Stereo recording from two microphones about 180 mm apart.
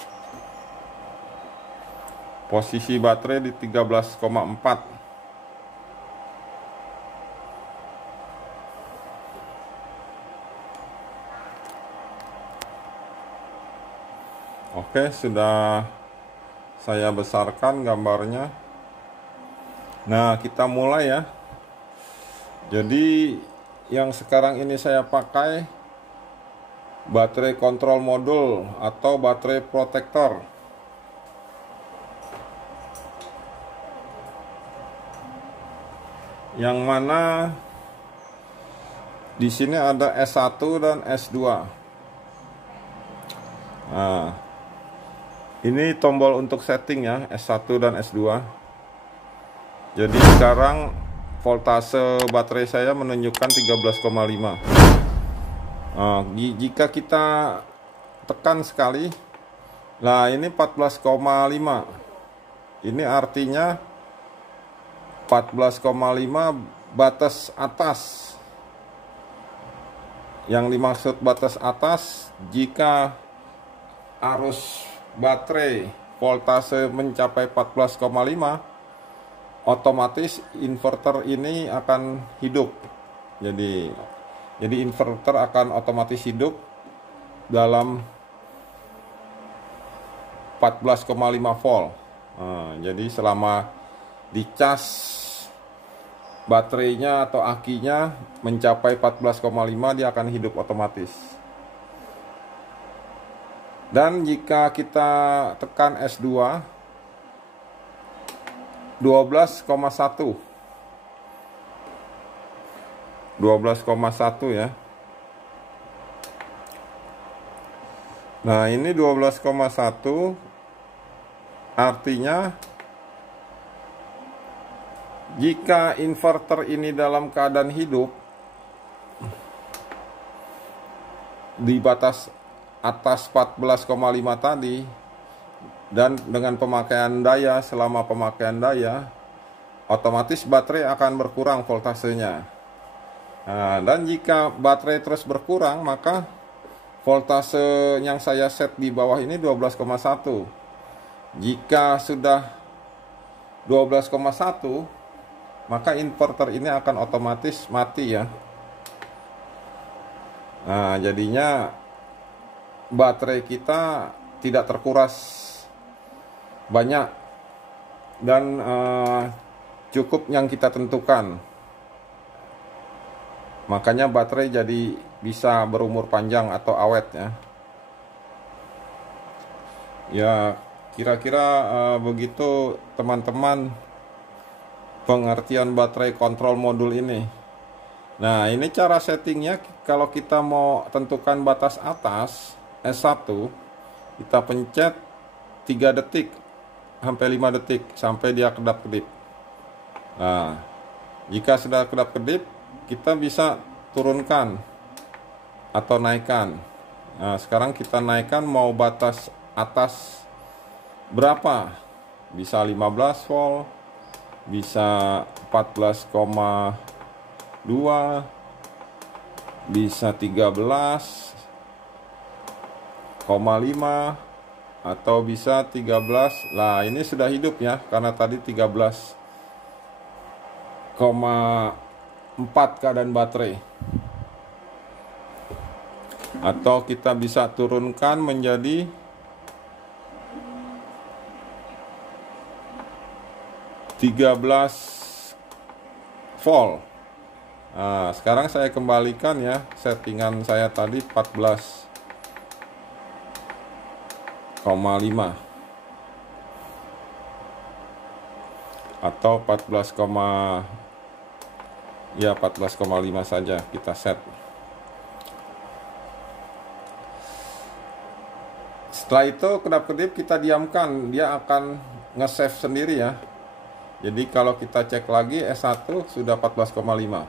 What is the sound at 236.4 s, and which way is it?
Speech, 35° right (ahead or behind).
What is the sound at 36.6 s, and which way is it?
Mantra, 5° right (ahead or behind).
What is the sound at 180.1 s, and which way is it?
Speech, 30° right (ahead or behind).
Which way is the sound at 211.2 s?
30° right (ahead or behind).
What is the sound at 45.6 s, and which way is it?
A man's voice, 10° right (ahead or behind).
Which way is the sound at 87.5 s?
25° right (ahead or behind).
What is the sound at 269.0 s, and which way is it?
Speech, 25° right (ahead or behind).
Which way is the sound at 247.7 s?
30° right (ahead or behind).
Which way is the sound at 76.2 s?
30° right (ahead or behind).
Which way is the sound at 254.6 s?
30° right (ahead or behind).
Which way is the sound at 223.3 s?
25° right (ahead or behind).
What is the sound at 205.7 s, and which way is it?
Speech, 30° right (ahead or behind).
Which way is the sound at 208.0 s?
30° right (ahead or behind).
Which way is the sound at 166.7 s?
25° right (ahead or behind).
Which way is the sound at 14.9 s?
10° right (ahead or behind).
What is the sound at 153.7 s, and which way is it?
Speech, 25° right (ahead or behind).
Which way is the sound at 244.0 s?
35° right (ahead or behind).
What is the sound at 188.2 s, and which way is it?
Speech, 30° right (ahead or behind).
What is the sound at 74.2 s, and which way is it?
Speech, 35° right (ahead or behind).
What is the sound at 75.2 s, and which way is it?
Speech, 60° right (ahead or behind).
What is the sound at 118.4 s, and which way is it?
A man's voice, 15° right (ahead or behind).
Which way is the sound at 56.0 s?
30° right (ahead or behind).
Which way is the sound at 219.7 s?
30° right (ahead or behind).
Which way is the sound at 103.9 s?
20° right (ahead or behind).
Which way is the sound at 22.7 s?
25° right (ahead or behind).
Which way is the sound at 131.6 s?
20° right (ahead or behind).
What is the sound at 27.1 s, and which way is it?
A man's voice, 25° right (ahead or behind).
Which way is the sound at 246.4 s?
35° right (ahead or behind).